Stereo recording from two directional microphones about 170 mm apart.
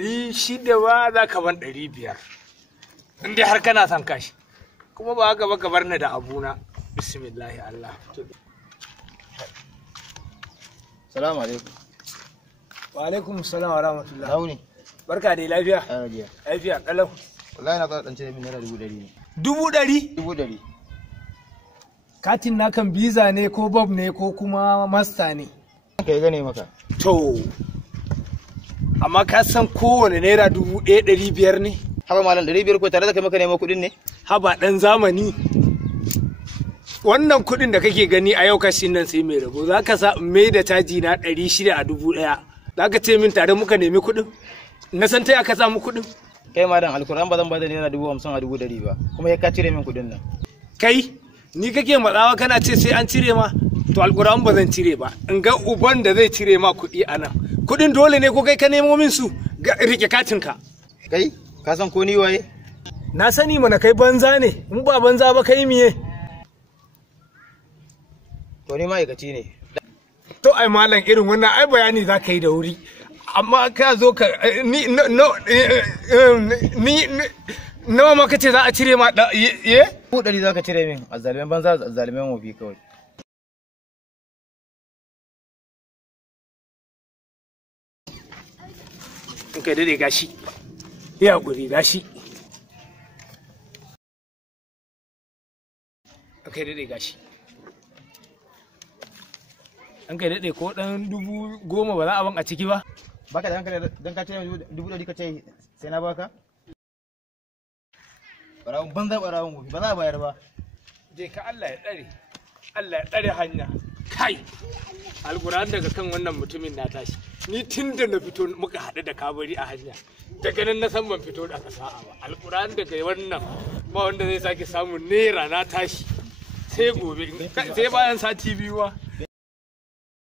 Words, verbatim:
ɗari shida ba za ka ban ɗari biyar in dai har kana son kashi kuma ba haka ba ka bar ni da abuna. Bismillahi Allah. Salamu alaikum. Wa alaikum salam wa rahmatullah. Launi. Barka dai lafiya? Lafiya. Lafiya kalau. Wallahi na ka dance min naira dubu ɗari ne. Dubu ɗari? Dubu ɗari. Katin na kan biza ne ko bob ne ko kuma master ne? Kai gane maka. To. Amma ka san kowane naira dubu ɗaya ɗari biyar ne? Haba malam ɗari biyar ko tare da kai maka nemo kuɗin ne? Haba ɗan zamani. Wannan kuɗin da kake gani a yau kashin nan sai mai rabo. Za ka sa mai da caji na ɗari shida a dubu ɗaya. Za ka ce min tare muka nemi kuɗin? Na san ta aka samu kuɗin? Kai malam alkur'an ba zan bada naira dubu hamsin a dubu ɗari ba. Kuma ya ka cire min kuɗin nan. Kai ni kake matsawa kana ce sai an cire ma? To alkur'an ba zan cire ba. In ga uban da zai cire ma kuɗi a nan. Kuɗin dole ne ko kai ka nemo min su? Rike katinka. Kai ka san ko ni waye? Na sani mana kai banza ne. In ba banza ba kai miye? To ni ma'aikaci ne. To ai malam irin wannan ai bayani za ka yi da wuri. Amma ka zo ka ni no ni nawa ma kace za a cire ma ye? Ku ɗari za ka cire min. Azzalimen banza azzalimen wofi kawai. In kai dade gashi. Ya guri gashi. Kai dade gashi. An kai daɗe ko ɗan dubu goma ba za a ban a ciki ba? Baka da hankali don ka ce dubu ɗari ka ce sai na baka? Ɓarawun banza ɓarawun gobe ba za a bayar ba. Je ka Allah ya tsare, Allah ya tsare hanya. Kai, alƙur'an daga kan wannan mutumin na tashi. Ni tun da na fito muka haɗu da kabari a hanya. Daga nan na san ban fito da aka sa'a ba. Alƙur'an daga wannan ba wanda zai sake samun naira na tashi. Sai gobe, sai bayan sati biyu ba.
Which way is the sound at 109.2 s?
15° left (ahead or behind).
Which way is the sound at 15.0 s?
10° left (ahead or behind).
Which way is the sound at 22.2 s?
20° left (ahead or behind).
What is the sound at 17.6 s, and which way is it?
Speech, 10° right (ahead or behind).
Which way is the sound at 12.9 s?
30° left (ahead or behind).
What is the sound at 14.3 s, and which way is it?
Speech, 5° right (ahead or behind).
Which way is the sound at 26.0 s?
5° left (ahead or behind).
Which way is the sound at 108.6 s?
5° right (ahead or behind).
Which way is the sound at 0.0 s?
Centre (ahead or behind).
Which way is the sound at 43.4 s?
5° right (ahead or behind).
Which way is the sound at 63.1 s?
15° left (ahead or behind).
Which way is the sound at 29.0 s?
5° left (ahead or behind).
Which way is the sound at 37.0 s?
Centre (ahead or behind).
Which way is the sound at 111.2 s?
5° right (ahead or behind).